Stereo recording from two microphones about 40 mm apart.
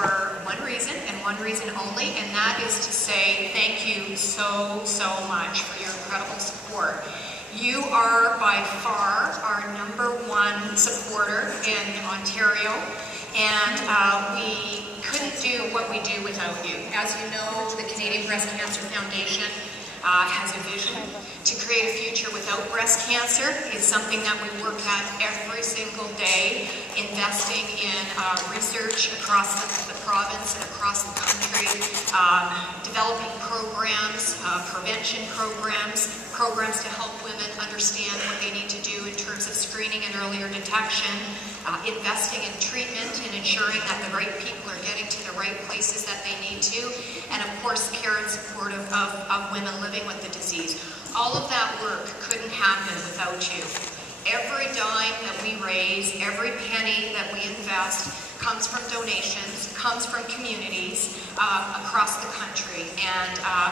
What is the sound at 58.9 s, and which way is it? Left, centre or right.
A woman's voice, centre.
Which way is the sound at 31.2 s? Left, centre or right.
Left.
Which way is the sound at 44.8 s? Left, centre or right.
Centre.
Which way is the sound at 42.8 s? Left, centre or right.
Centre.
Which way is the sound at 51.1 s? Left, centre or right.
Centre.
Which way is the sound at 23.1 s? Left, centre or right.
Centre.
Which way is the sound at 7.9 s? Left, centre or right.
Centre.